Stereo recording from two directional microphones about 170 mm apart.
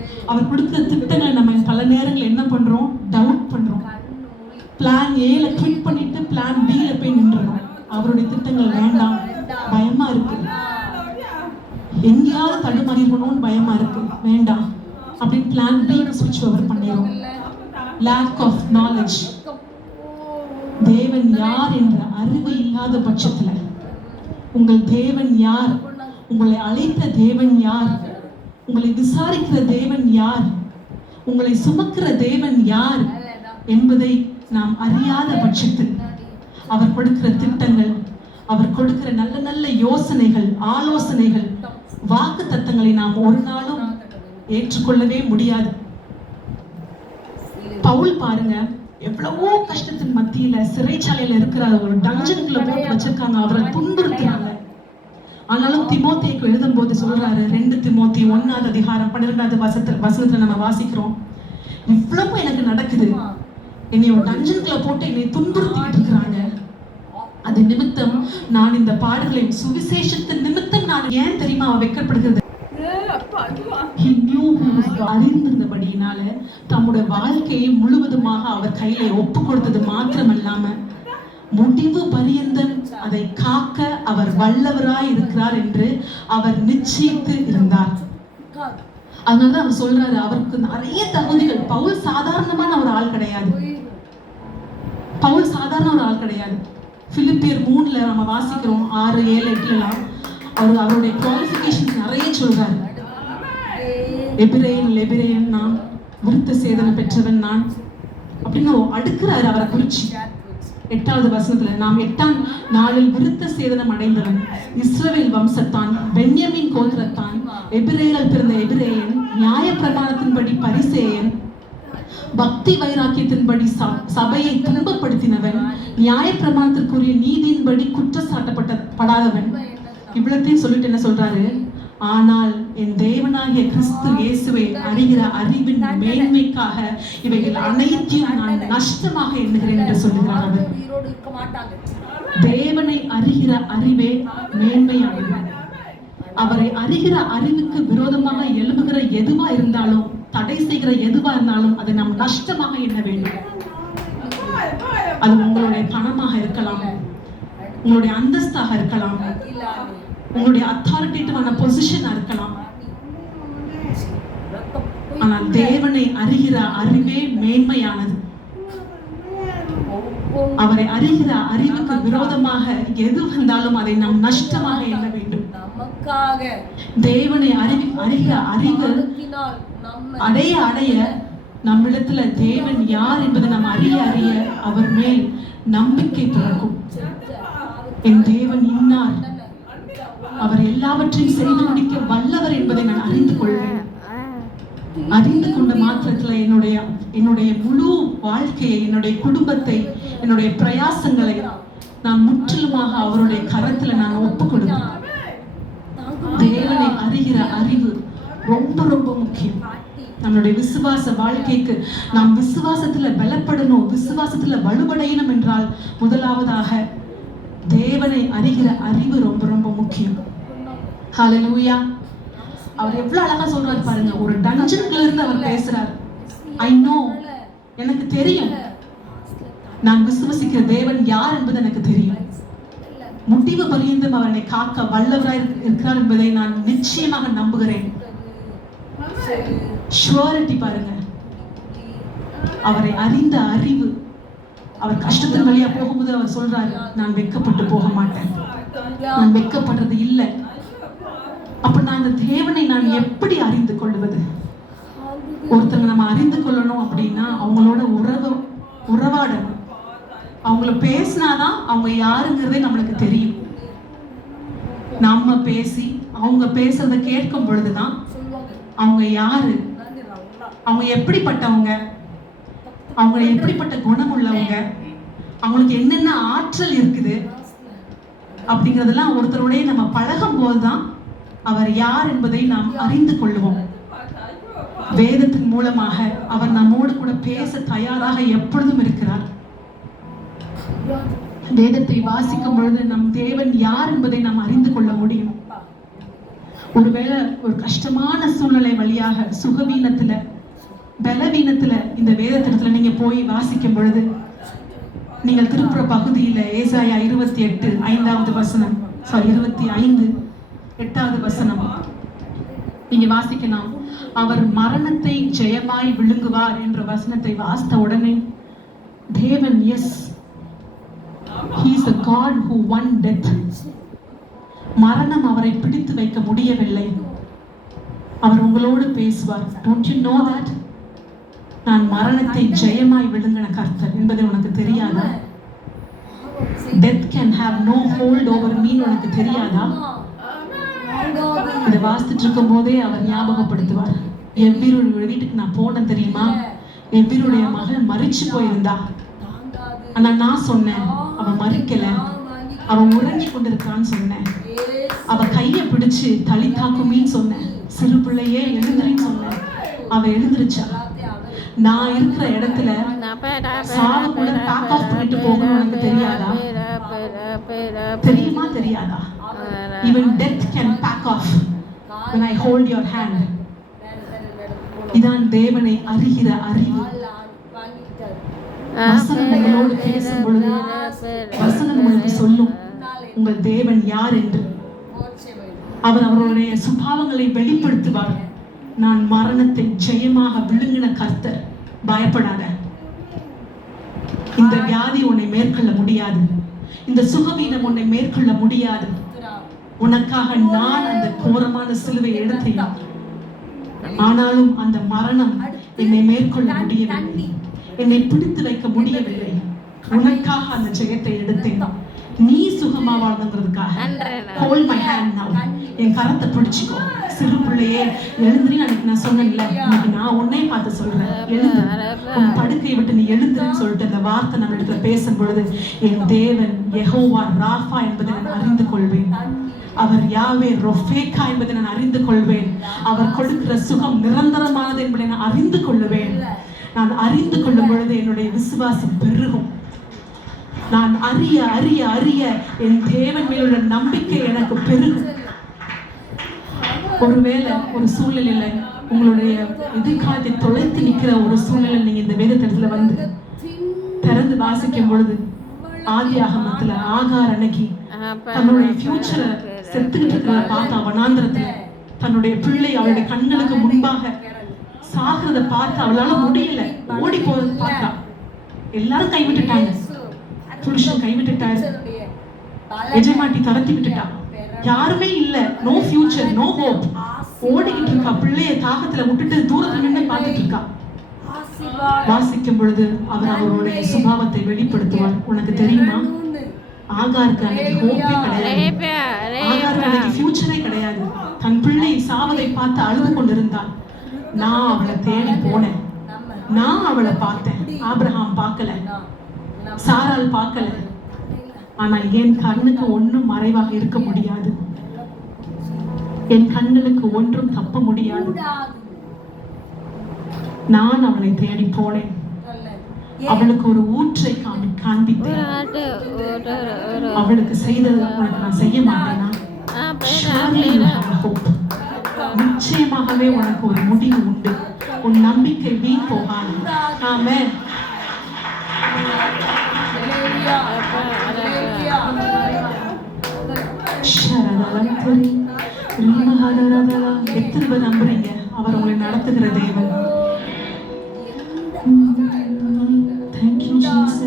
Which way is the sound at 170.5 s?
25° left (ahead or behind).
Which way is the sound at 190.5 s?
25° left (ahead or behind).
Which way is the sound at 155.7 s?
25° left (ahead or behind).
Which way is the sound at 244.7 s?
20° left (ahead or behind).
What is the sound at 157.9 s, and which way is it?
A woman's voice, 25° left (ahead or behind).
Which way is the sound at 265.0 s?
15° left (ahead or behind).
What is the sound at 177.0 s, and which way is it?
A woman's voice, 25° left (ahead or behind).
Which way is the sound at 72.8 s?
35° left (ahead or behind).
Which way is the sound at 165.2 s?
25° left (ahead or behind).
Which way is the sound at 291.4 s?
15° left (ahead or behind).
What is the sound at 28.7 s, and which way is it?
A woman's voice, 20° left (ahead or behind).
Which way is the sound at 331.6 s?
15° left (ahead or behind).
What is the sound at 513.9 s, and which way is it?
A woman's voice, 10° left (ahead or behind).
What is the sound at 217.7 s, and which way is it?
Speech, 20° left (ahead or behind).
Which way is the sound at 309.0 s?
15° left (ahead or behind).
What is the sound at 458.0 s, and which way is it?
A woman's voice, 20° left (ahead or behind).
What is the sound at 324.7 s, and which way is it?
A man's voice, 20° left (ahead or behind).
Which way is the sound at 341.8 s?
20° left (ahead or behind).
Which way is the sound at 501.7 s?
15° left (ahead or behind).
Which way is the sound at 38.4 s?
20° left (ahead or behind).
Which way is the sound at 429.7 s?
15° left (ahead or behind).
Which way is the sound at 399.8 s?
20° left (ahead or behind).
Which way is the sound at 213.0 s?
20° left (ahead or behind).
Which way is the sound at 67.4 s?
20° left (ahead or behind).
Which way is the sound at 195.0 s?
25° left (ahead or behind).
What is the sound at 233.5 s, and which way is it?
Speech, 20° left (ahead or behind).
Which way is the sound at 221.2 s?
20° left (ahead or behind).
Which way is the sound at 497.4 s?
15° left (ahead or behind).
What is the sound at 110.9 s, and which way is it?
A woman's voice, 20° left (ahead or behind).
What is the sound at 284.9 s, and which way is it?
A woman's voice, 20° left (ahead or behind).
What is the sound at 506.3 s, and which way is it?
A woman's voice, 15° left (ahead or behind).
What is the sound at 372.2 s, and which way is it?
A woman's voice, 20° left (ahead or behind).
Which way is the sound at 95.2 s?
20° left (ahead or behind).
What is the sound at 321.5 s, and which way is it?
A man's voice, 20° left (ahead or behind).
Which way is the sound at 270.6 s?
15° left (ahead or behind).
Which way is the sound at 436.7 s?
15° left (ahead or behind).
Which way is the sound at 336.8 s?
20° left (ahead or behind).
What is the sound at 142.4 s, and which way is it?
A woman's voice, 20° left (ahead or behind).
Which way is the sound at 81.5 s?
25° left (ahead or behind).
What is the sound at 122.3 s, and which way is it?
A woman's voice, 20° left (ahead or behind).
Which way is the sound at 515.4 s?
30° left (ahead or behind).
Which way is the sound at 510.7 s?
10° left (ahead or behind).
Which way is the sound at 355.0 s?
20° left (ahead or behind).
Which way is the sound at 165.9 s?
25° left (ahead or behind).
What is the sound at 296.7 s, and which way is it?
A woman's voice, 20° left (ahead or behind).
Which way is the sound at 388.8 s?
20° left (ahead or behind).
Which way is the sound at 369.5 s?
20° left (ahead or behind).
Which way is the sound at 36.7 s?
20° left (ahead or behind).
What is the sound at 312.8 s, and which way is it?
A woman's voice, 15° left (ahead or behind).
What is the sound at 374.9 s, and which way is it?
A woman's voice, 15° left (ahead or behind).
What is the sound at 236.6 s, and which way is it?
A man's voice, 20° left (ahead or behind).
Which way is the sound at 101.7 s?
20° left (ahead or behind).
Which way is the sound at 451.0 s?
10° left (ahead or behind).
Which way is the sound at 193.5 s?
15° left (ahead or behind).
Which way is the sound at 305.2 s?
15° left (ahead or behind).